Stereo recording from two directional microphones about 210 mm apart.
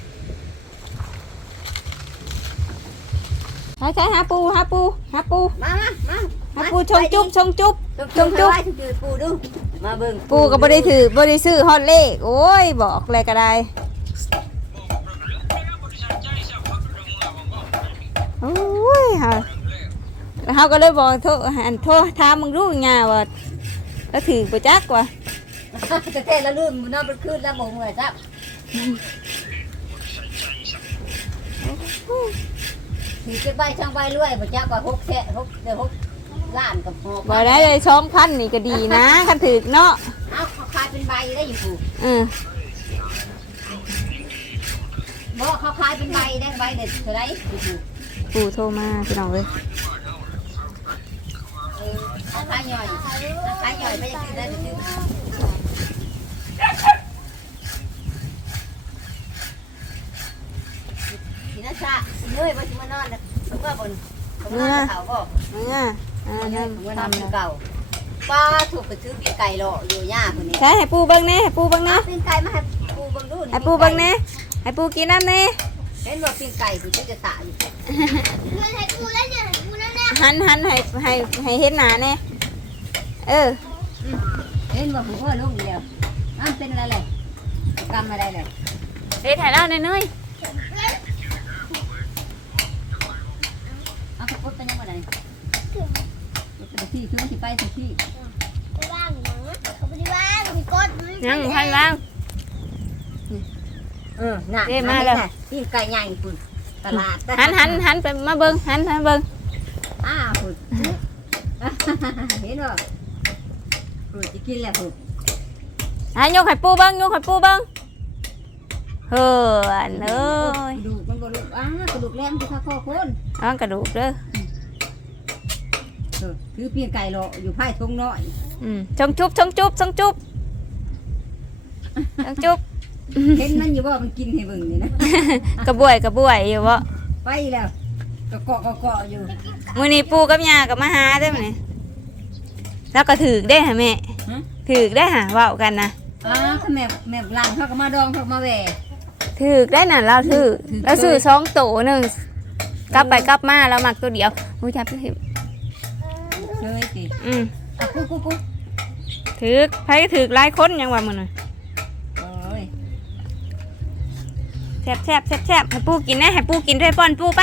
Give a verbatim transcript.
ใช่ใช่หาปูหาปูหาปูมามาหาปูชงจุ๊บชงจุ๊บชงจุ๊บปูดูมาเบิ่งปูก็บ่ได้ถือบ่ได้ซื้อฮอดเลขโอ้ยบอกอะไรก็ได้โอ้ยเฮาเฮาก็เลยบอกโทรอันโทรถามมึงรู้หยังว่าแล้วถือบ่จักว่าแต่แท้ละลืมนอนบ่คืนแล้วบ่เมื่อยจักถือจะใบช่างใบรวยบ่จักว่าหกแสนหกเดี๋ยวหกล้านกับหอบบ่ได้เลยสองพันนี่ก็ดีนะคันถือเนาะเอ้าเขาขายเป็นใบได้อยู่ปู่เออบ่เขาขายเป็นใบได้ใบเด็ดเท่าไหร่ปู่ปู่โทรมาพี่น้องเอ้ยเออขายย่อยขายย่อยไปกินได้ซื่อกินนะจ๊ะเมื่อยบ่สิมานอนน่ะเมื่อบนเมื่อเขาบ่เมื่ออ่านั่นทำเก่าป้าถูกไปซื้อปีไก่หล่ออยู่ย่าคนนี้ใช่ให้ปูเบิ้งเน่ให้ปูเบิ้งเน่ปีไก่มาให้ปูเบิ้งดูให้ปูเบิ้งเน่ให้ปูกินน้ำเน่เห็นว่าปีไก่ปูจะตายอยู่ให้ปูแล้วเนี่ยให้ปูนั่นแน่หันหันให้ให้ให้เห็นหนาเน่เออเห็นว่าผมว่าลูกเดียวอ้าวเป็นอะไรเลยกำอะไรเลยเฮ็ดให้เราเน่เนยเอาไปปุ๊บเป็นยังไงที่ช่วงที่ไปที่ที่ไปบ้างนะเขาไปบ้างมีกดยังให้บ้างเออน่ะเด้มาเลยที่ไก่ใหญ่ปุ่นตลาดหันหันหันไปมาเบิ้งหันหันเบิ้งอ้าวปุ่นเห็นบ่ปุ่นจะกินแล้วปุ่นอ่ะยกไข่ปูเบิ้งยกไข่ปูเบิ้งเฮ้ยเอ้ยกระดูกมันกระดูกอ่ะกระดูกแหลมที่ข้าข้อคนอ่ะกระดูกเด้อคือเพียงไก่หล่ออยู่ไผ่ทงน้อยชงจุ๊บชงจุ๊บชงจุ๊บชงจุ๊บเห็นมันอยู่บ่มันกินให้เบิ่งนี่นะกระบวยกระบวยอยู่บ่ไปแล้วกระเกาะกระเกาะอยู่มื้อนี้ปูกับย่ากับมาหาได้มั้ยแล้วก็ถือได้หะแม่ถือได้หะเว้ากันนะอ๋อถ้าแม่แม่หลังเขาก็มาดองเขามาแหวถือได้น่ะเราถือเราซื้อสองโตนึงกลับไปกลับมาแล้วมักตัวเดียวฮู้จักสิเลยสิอืมอ่ะกูกูกูถือไผถือหลายคนยังว่ามื้อน่ะโอ้ยแซ่บๆแซ่บๆให้ปูกินนะให้ปูกินด้วยป้อนปูไป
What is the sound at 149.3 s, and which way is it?
A woman's voice, 10° right (ahead or behind).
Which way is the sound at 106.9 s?
25° right (ahead or behind).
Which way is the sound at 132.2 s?
Centre (ahead or behind).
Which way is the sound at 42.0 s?
20° left (ahead or behind).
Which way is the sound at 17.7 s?
35° right (ahead or behind).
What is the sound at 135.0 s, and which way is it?
Speech, centre (ahead or behind).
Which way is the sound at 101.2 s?
5° left (ahead or behind).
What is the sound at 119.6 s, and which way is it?
Speech, centre (ahead or behind).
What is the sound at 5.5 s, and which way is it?
Speech, 45° left (ahead or behind).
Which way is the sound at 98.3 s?
50° right (ahead or behind).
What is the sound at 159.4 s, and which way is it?
Speech, 5° left (ahead or behind).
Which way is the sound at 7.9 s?
20° left (ahead or behind).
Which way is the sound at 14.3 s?
35° right (ahead or behind).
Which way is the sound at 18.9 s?
15° left (ahead or behind).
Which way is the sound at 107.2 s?
Centre (ahead or behind).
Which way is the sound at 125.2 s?
65° right (ahead or behind).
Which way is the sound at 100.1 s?
35° right (ahead or behind).